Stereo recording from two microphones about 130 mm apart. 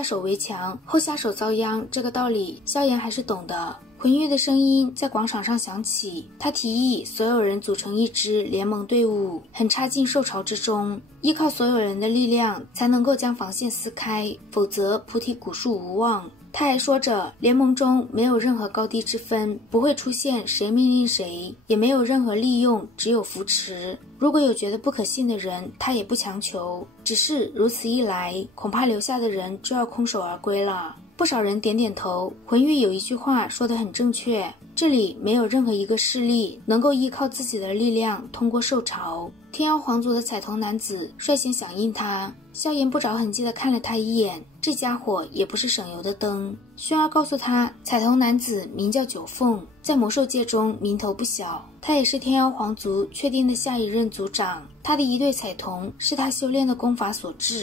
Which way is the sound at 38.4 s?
50° left (ahead or behind).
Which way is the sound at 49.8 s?
55° left (ahead or behind).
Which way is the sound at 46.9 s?
45° left (ahead or behind).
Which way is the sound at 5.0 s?
50° left (ahead or behind).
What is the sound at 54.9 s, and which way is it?
A woman's voice, 70° left (ahead or behind).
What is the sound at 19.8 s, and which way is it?
A woman's voice, 50° left (ahead or behind).